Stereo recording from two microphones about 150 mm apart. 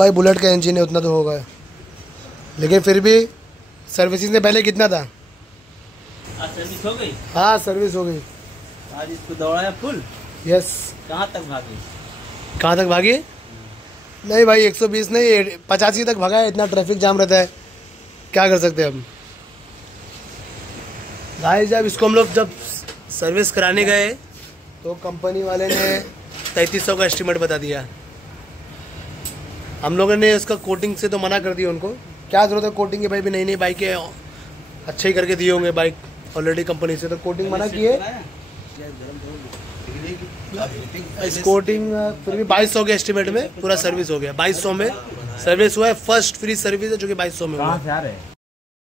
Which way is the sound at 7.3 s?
10° left (ahead or behind).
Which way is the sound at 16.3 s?
30° left (ahead or behind).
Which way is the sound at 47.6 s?
25° left (ahead or behind).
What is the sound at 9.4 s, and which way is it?
Speech, 15° right (ahead or behind).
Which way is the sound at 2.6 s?
Centre (ahead or behind).